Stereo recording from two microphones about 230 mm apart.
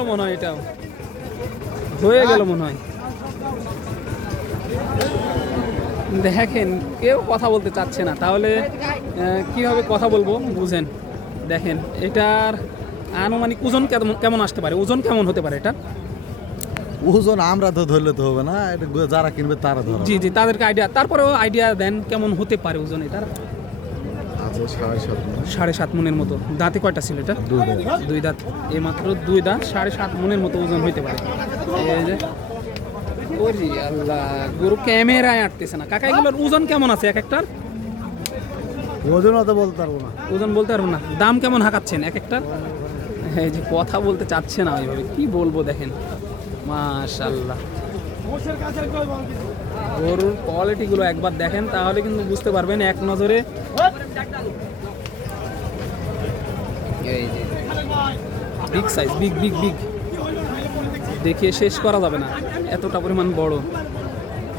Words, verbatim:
মনে হয় এটা হয়ে গেল মনে হয়। দেখেন কেউ কথা বলতে চাচ্ছে না, তাহলে কিভাবে কথা বলবো বুঝেন। দেখেন এটার আনুমানিক ওজন কেমন কেমন আসতে পারে, ওজন কেমন হতে পারে এটা? ওজন আমরা তো ধরলে তো হবে না, যারা কিনবে তারা ধরবে। জি জি তাদেরকে আইডিয়া, তারপরেও আইডিয়া দেন কেমন হতে পারে ওজন এটার? আচ্ছা সাড়ে সাত সাড়ে সাত মনের মতো। দাঁতে কয়টা ছিল এটা? দুই দাঁত। এই মাত্র দুই দাঁত, সাড়ে সাত মনের মতো ওজন হইতে পারে। এই যে ওরে আল্লাহ, গরু ক্যামেরায় আটতেছে না। কাকা এগুলোর ওজন কেমন আছে এক একটার? ওজন তো বলতে পারবো না, ওজন বলতে পারবো না। দাম কেমন হাঁকাচ্ছেন এক একটার? এই যে কথা বলতে চাচ্ছে না ওইভাবে, কি বলবো দেখেন মাশাআল্লাহ। গরুর কোয়ালিটিগুলো একবার দেখেন তাহলে কিন্তু বুঝতে পারবেন এক নজরে। এই যে big size, big big big, দেখে শেষ করা যাবে না, এতটা পরিমাণ বড়।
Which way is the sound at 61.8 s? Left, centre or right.
Centre.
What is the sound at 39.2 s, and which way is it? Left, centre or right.
A man's voice, left.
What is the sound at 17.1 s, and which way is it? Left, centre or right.
A man's voice, left.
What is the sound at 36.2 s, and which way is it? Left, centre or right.
Speech, left.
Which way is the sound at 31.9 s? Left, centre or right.
Centre.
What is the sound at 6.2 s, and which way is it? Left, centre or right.
Speech, centre.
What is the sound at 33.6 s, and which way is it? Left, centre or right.
Speech, left.